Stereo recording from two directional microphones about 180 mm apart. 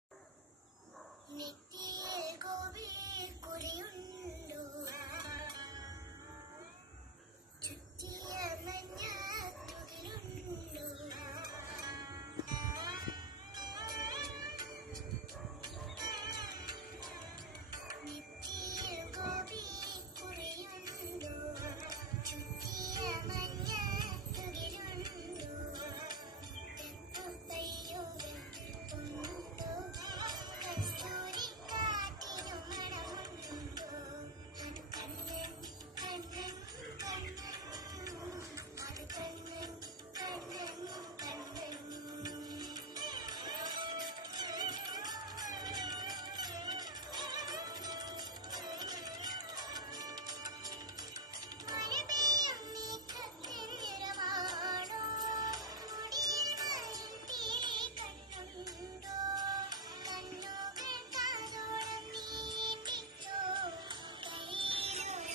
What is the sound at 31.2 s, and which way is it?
Child singing, 25° right (ahead or behind).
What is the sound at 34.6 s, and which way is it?
Music, 25° right (ahead or behind).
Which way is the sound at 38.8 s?
20° right (ahead or behind).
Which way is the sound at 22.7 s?
20° right (ahead or behind).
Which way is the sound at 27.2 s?
25° right (ahead or behind).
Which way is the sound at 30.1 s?
25° right (ahead or behind).